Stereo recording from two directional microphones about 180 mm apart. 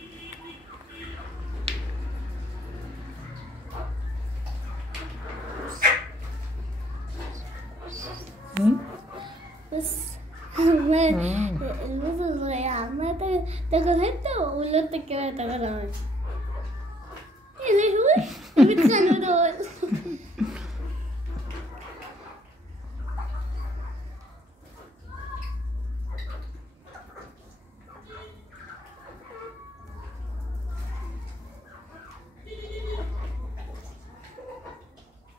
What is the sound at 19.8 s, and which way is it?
Laughter, 40° right (ahead or behind).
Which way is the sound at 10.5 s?
40° right (ahead or behind).